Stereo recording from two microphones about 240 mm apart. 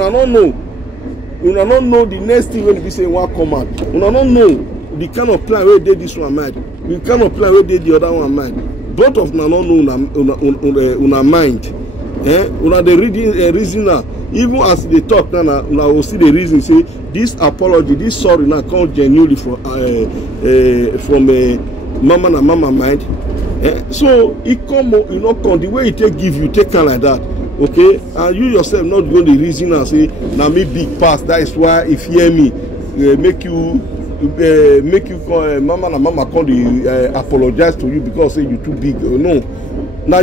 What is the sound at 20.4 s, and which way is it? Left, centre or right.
A man's voice, left.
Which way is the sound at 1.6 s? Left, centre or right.
Centre.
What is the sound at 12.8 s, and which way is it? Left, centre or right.
Speech, left.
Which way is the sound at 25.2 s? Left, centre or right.
Centre.